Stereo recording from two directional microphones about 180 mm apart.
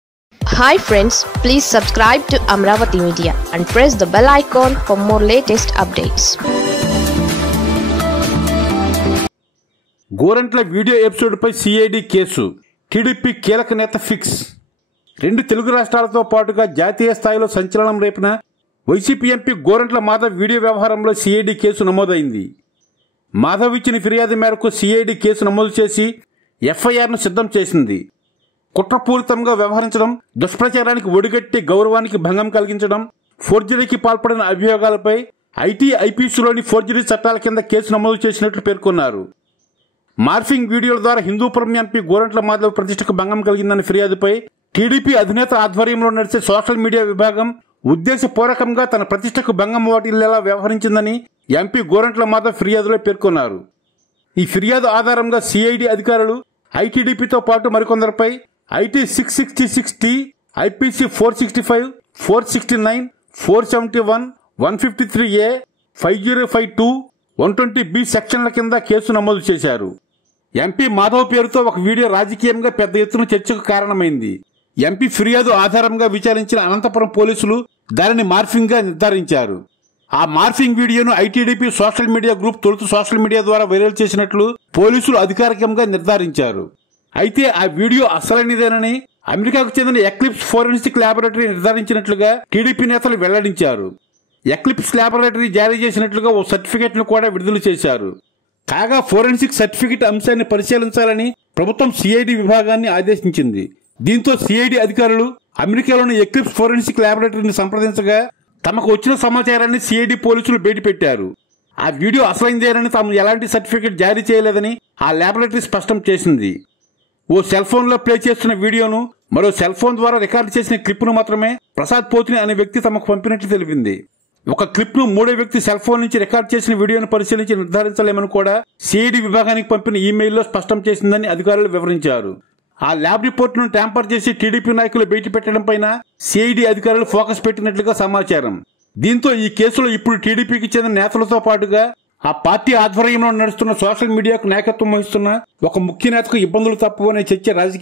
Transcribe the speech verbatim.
Hi friends, please subscribe to Amravati Media and press the bell icon for more latest updates. Gorantla video episode pi CID case, TDP కీలక నేత fix. రెండు తెలుగు రాష్ట్రాలతో పాటుగా జాతీయ స్థాయిలో సంచలనం రేపిన YCP MP Gorantla Madhav video వ్యవహారంలో సిఐడి కేసు నమోదైంది. మాధవ్ ఇచ్చిన ఫిర్యాదు మేరకు సిఐడి కేసు నమోదు చేసి ఎఫ్ఐఆర్ను సిద్ధం చేసింది. కుట్రపూరితంగా వ్యవహరించడం, దుష్ప్రచారానికి ఒడిగట్టి గౌరవానికి భంగం కలిగించడం, ఫోర్జరీకి పాల్పడిన అభియోగాలపై ఐటీ ఐపీసీలోని ఫోర్జరీ చట్టాల కింద కేసు నమోదు చేసినట్లు పేర్కొన్నారు. మార్ఫింగ్ వీడియోల ద్వారా హిందూపురం ఎంపీ గోరంట్ల మాధవ్ ప్రతిష్టకు భంగం కలిగిందన్న ఫిర్యాదుపై టీడీపీ అధినేత ఆధ్వర్యంలో నడిచే సోషల్ మీడియా విభాగం ఉద్దేశపూర్వకంగా తన ప్రతిష్టకు భంగం వాటిల్లేలా వ్యవహరించిందని ఎంపీ గోరంట్ల మాధవ్ ఫిర్యాదులో పేర్కొన్నారు. ఈ ఫిర్యాదు ఆధారంగా సిఐడి అధికారులు ఐటీడీపీతో పాటు మరికొందరిపై IT six sixty six tea, IPC four sixty five, four sixty nine, four seventy one, one fifty three A, five zero five two, one twenty B సెక్షన్ల కింద కేసు నమోదు చేశారు. ఎంపీ మాధవ్ పేరుతో ఒక వీడియో రాజకీయంగా పెద్ద ఎత్తున చర్చకు కారణమైంది. ఎంపీ ఫిర్యాదు ఆధారంగా విచారించిన అనంతపురం పోలీసులు దానిని మార్ఫింగ్ గా నిర్ధారించారు. ఆ మార్ఫింగ్ వీడియోను ఐటీడీపీ సోషల్ మీడియా గ్రూప్ తొలుత సోషల్ మీడియా ద్వారా వైరల్ చేసినట్లు పోలీసులు అధికారికంగా నిర్ధారించారు. అయితే ఆ వీడియో అసలైనదేనని అమెరికాకు చెందిన ఎక్లిప్స్ ఫోరెన్సిక్ ల్యాబొరేటరీ నిర్ధారించినట్లుగా టీడీపీ నేతలు వెల్లడించారు. ఎక్లిప్స్ ల్యాబొరేటరీ జారీ చేసినట్లుగా ఓ సర్టిఫికెట్ ను కూడా విడుదల చేశారు. కాగా ఫోరెన్సిక్ సర్టిఫికెట్ అంశాన్ని పరిశీలించాలని ప్రభుత్వం సిఐడి విభాగాన్ని ఆదేశించింది. దీంతో సిఐడి అధికారులు అమెరికాలోని ఎక్లిప్స్ ఫోరెన్సిక్ ల్యాబొరేటరీని సంప్రదించగా తమకు వచ్చిన సమాచారాన్ని సిఐడి పోలీసులు బయటపెట్టారు. ఆ వీడియో అసలైందేనని, తాము ఎలాంటి సర్టిఫికెట్ జారీ చేయలేదని ఆ ల్యాబొరేటరీ స్పష్టం చేసింది. ఓ సెల్ ఫోన్ లో ప్లే చేస్తున్న వీడియోను మరో సెల్ ఫోన్ ద్వారా రికార్డు చేసిన క్లిప్ ను మాత్రమే ప్రసాద్ పోతిని అనే వ్యక్తి తమకు పంపినట్లు తెలిపింది. ఒక క్లిప్ ను మూడో వ్యక్తి సెల్ ఫోన్ నుంచి రికార్డు చేసిన వీడియోను పరిశీలించి నిర్ధారించలేమని కూడా సిఐడి విభాగానికి పంపిన ఈమెయిల్లో స్పష్టం చేసిందని అధికారులు వివరించారు. ఆ ల్యాబ్ రిపోర్టును ట్యాంపర్ చేసి టీడీపీ నాయకులు బయటపెట్టడం పైన సిఐడి అధికారులు ఫోకస్ పెట్టినట్లుగా సమాచారం. దీంతో ఈ కేసులో ఇప్పుడు టీడీపీకి చెందిన నేతలతో పాటుగా ఆ పార్టీ ఆధ్వర్యంలో నడుస్తున్న సోషల్ మీడియాకు నాయకత్వం వహిస్తున్న ఒక ముఖ్య నేతకు ఇబ్బందులు తప్పవనే చర్చ రాజకీయ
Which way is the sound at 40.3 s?
25° left (ahead or behind).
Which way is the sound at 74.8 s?
45° left (ahead or behind).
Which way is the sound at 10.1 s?
30° left (ahead or behind).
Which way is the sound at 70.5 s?
35° left (ahead or behind).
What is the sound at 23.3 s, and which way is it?
A man's voice, 30° left (ahead or behind).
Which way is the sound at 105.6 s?
60° left (ahead or behind).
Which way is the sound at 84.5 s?
40° left (ahead or behind).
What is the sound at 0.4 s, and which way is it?
Speech, centre (ahead or behind).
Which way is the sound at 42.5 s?
25° left (ahead or behind).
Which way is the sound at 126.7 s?
35° left (ahead or behind).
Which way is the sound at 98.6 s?
50° left (ahead or behind).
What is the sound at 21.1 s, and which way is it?
A man's voice, 25° left (ahead or behind).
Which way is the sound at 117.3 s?
35° left (ahead or behind).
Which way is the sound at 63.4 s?
20° left (ahead or behind).